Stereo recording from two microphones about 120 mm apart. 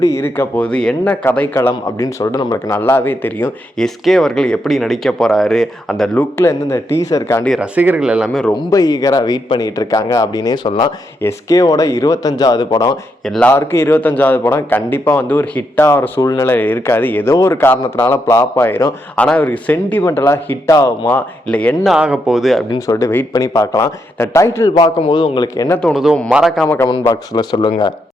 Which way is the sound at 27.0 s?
35° left (ahead or behind).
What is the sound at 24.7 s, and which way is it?
A man's voice, 35° left (ahead or behind).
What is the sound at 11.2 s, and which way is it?
Speech, 25° left (ahead or behind).